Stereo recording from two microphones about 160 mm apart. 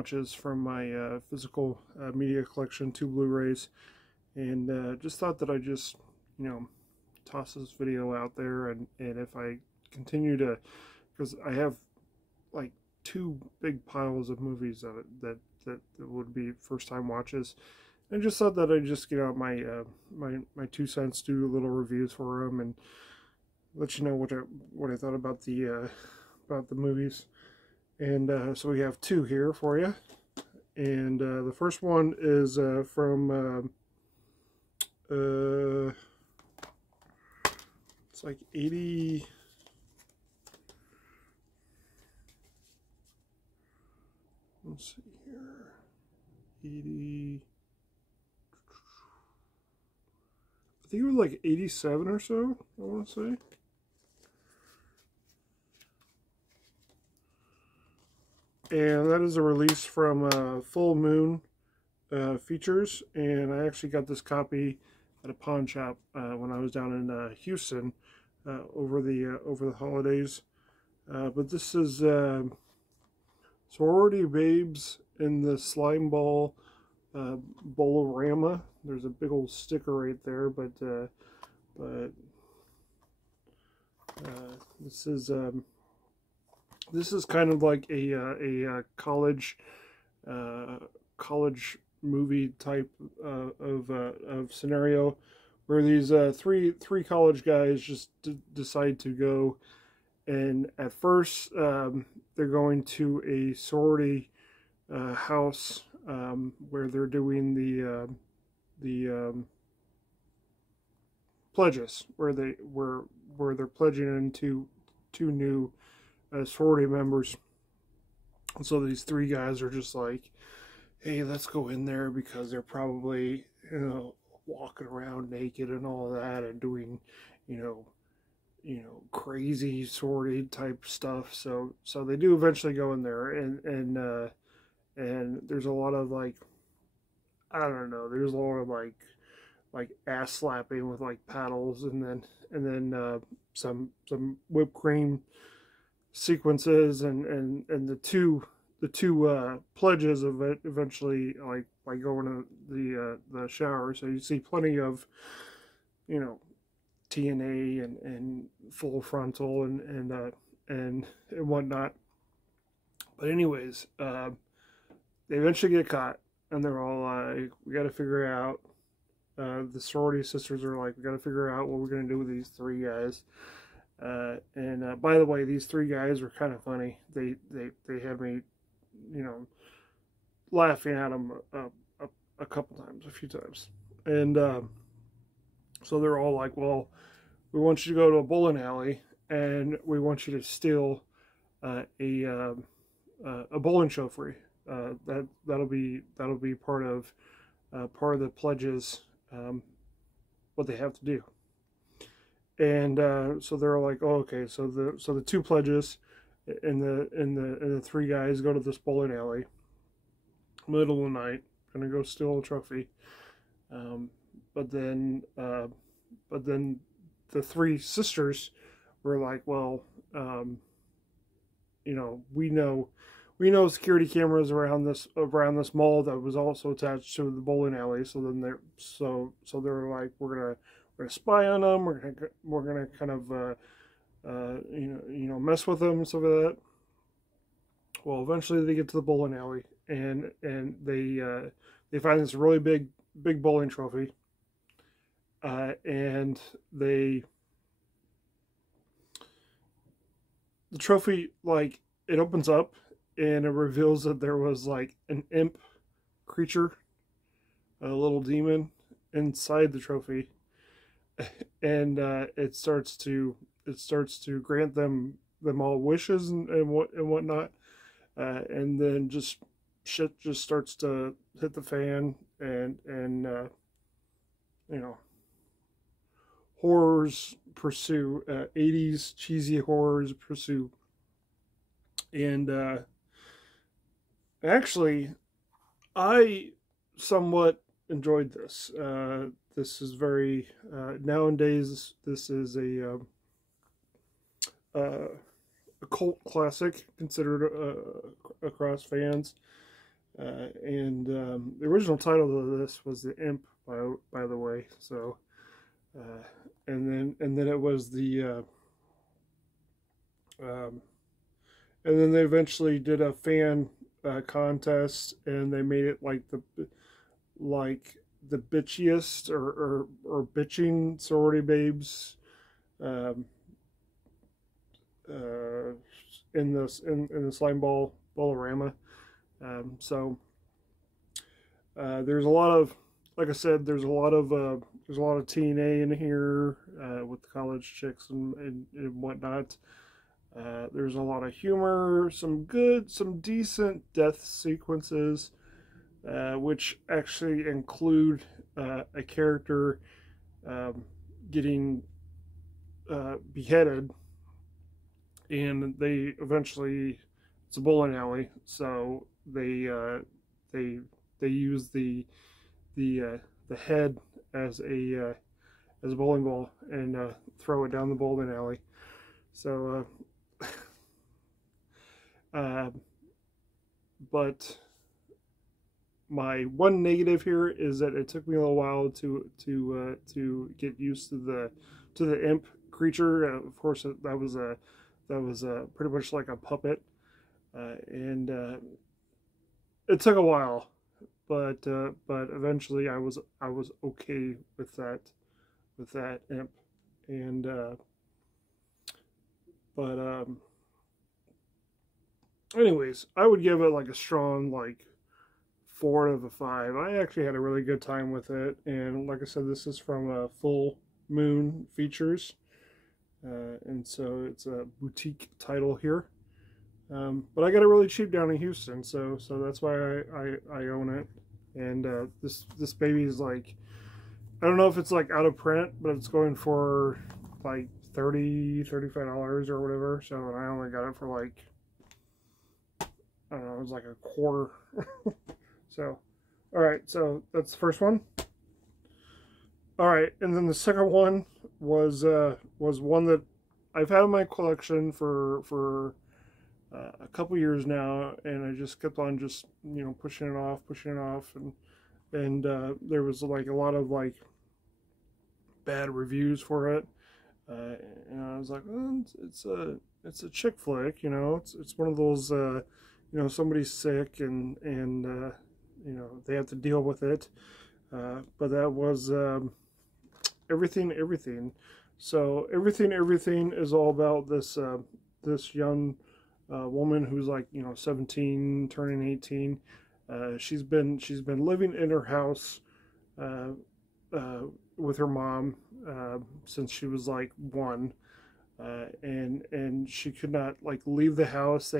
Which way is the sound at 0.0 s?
Centre (ahead or behind).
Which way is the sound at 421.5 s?
10° left (ahead or behind).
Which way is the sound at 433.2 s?
10° left (ahead or behind).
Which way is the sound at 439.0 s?
5° left (ahead or behind).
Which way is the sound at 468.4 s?
5° left (ahead or behind).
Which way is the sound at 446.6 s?
Centre (ahead or behind).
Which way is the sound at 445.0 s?
5° left (ahead or behind).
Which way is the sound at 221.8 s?
10° left (ahead or behind).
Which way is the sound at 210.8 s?
Centre (ahead or behind).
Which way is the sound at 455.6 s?
Centre (ahead or behind).